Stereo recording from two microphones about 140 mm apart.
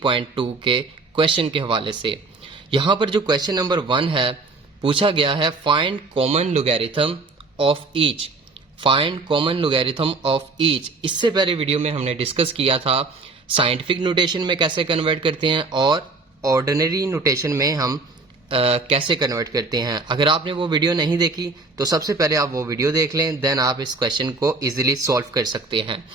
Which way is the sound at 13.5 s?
40° right (ahead or behind).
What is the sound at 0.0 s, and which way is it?
Speech, 35° right (ahead or behind).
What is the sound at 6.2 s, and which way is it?
Speech, 50° right (ahead or behind).